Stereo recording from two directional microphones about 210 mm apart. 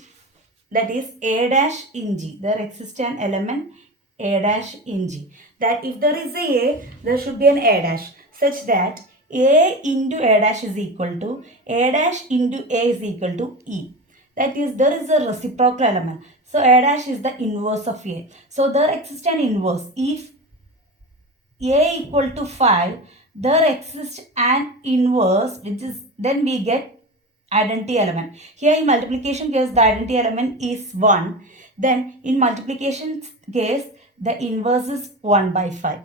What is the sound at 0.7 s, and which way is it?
A woman's voice, 40° right (ahead or behind).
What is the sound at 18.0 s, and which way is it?
A woman's voice, 35° right (ahead or behind).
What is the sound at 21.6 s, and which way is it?
A woman's voice, 30° right (ahead or behind).